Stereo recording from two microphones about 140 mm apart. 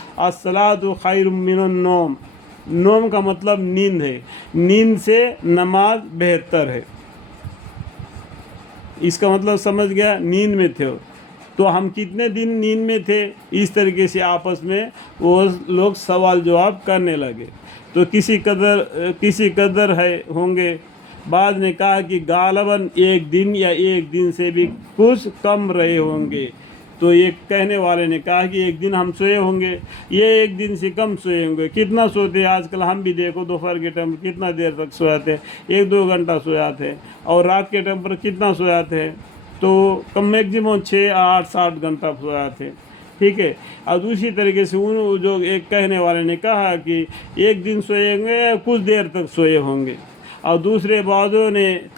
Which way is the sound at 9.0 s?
45° left (ahead or behind).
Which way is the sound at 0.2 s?
45° left (ahead or behind).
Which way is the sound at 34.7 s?
50° left (ahead or behind).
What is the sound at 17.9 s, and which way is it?
Speech, 50° left (ahead or behind).